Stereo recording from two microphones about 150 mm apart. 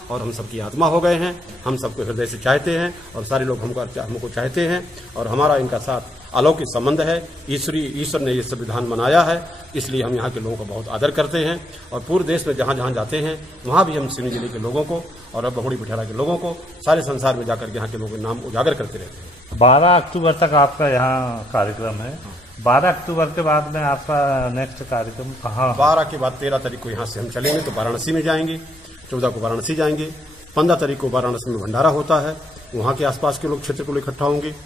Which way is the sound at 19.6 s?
40° left (ahead or behind).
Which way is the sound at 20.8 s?
15° left (ahead or behind).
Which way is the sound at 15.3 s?
10° right (ahead or behind).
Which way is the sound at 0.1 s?
Centre (ahead or behind).